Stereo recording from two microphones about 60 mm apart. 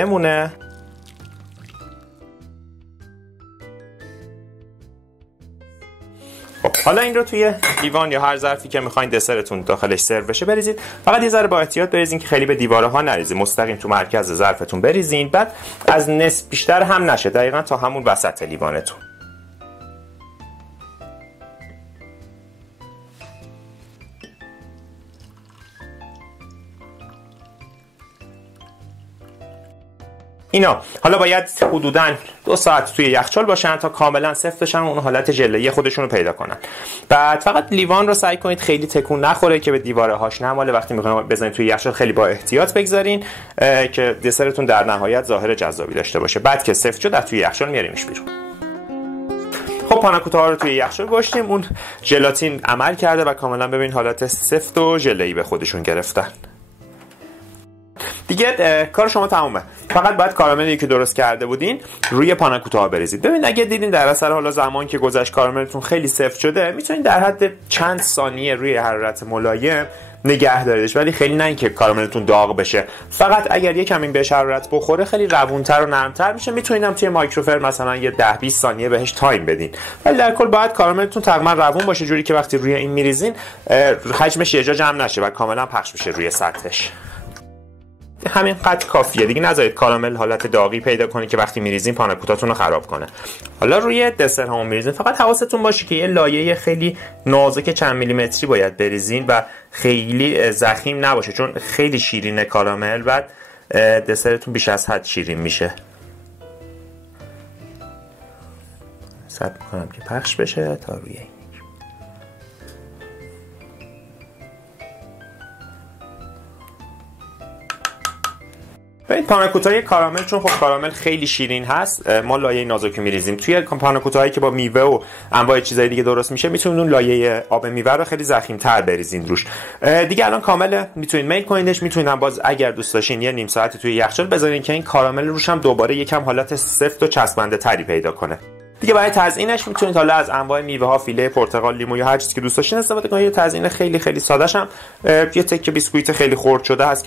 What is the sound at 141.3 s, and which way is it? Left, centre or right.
Speech, left.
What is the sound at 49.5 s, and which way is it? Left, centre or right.
Music, left.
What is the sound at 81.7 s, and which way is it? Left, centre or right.
Speech, centre.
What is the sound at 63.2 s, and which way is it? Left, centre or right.
Speech, left.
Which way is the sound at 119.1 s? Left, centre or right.
Left.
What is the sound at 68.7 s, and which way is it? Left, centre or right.
Speech, left.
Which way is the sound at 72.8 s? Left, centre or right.
Left.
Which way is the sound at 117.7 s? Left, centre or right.
Centre.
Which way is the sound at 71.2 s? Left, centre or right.
Centre.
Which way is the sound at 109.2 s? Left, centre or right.
Left.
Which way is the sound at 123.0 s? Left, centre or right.
Left.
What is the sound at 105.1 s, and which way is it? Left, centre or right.
Speech, left.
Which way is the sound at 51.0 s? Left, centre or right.
Left.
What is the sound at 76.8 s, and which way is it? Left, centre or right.
Speech, left.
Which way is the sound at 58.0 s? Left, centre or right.
Left.